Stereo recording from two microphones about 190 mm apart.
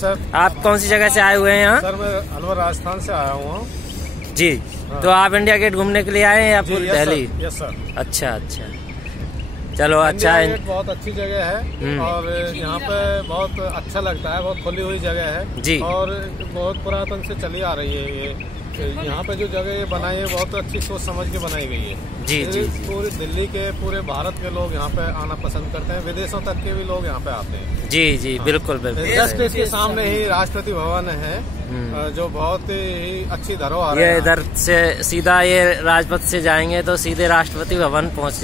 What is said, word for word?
Sir आप कौन सी जगह से आए हुए हैं यहाँ? सर मैं अलवर राजस्थान से आया हूँ जी। हाँ। तो आप इंडिया गेट घूमने के लिए आए हैं या फिर दिल्ली? Yes sir. अच्छा अच्छा, चलो अच्छा है। बहुत अच्छी जगह है और यहाँ पे बहुत अच्छा लगता है, बहुत खुली हुई जगह है जी और बहुत पुरातन से चली आ रही है ये। यहाँ पे जो जगह ये बनाई है बहुत अच्छी सोच समझ के बनाई गई है जी जी। पूरी दिल्ली के पूरे भारत के लोग यहाँ पे आना पसंद करते हैं, विदेशों तक के भी लोग यहाँ पे आते हैं जी जी। हाँ। बिल्कुल बिल्कुल। जस्ट इसके सामने ही राष्ट्रपति भवन है जो बहुत ही अच्छी धरोहर है। ये इधर से सीधा ये राजपथ से जाएंगे तो सीधे राष्ट्रपति भवन पहुँच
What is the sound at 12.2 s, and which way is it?
Speech, 30° right (ahead or behind).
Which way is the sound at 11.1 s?
30° right (ahead or behind).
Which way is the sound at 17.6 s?
30° right (ahead or behind).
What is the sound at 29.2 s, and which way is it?
Speech, 25° right (ahead or behind).